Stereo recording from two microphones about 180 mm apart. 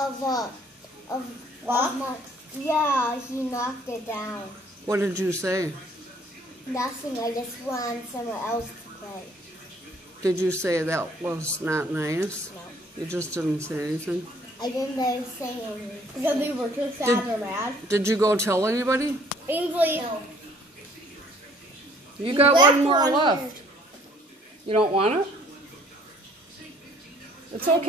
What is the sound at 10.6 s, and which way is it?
A man's voice, 15° right (ahead or behind).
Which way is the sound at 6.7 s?
20° left (ahead or behind).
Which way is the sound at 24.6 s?
30° right (ahead or behind).